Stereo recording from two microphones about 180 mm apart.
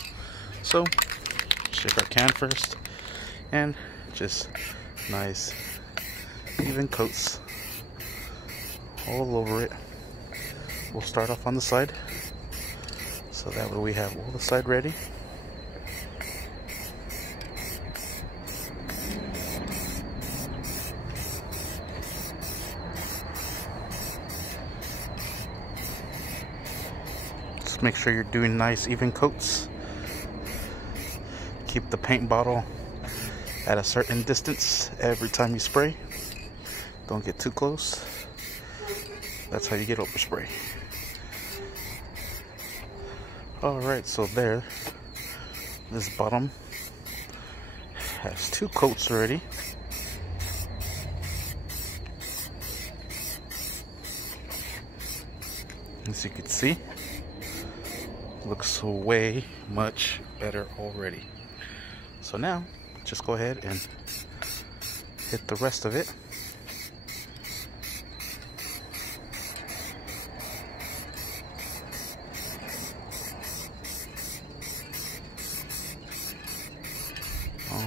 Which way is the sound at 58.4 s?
10° left (ahead or behind).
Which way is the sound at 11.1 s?
15° left (ahead or behind).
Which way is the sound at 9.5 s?
10° left (ahead or behind).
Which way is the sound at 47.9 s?
15° left (ahead or behind).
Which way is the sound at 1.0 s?
45° left (ahead or behind).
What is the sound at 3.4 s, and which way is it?
Speech, 10° left (ahead or behind).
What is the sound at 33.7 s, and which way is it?
Speech, 15° left (ahead or behind).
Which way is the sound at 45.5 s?
15° left (ahead or behind).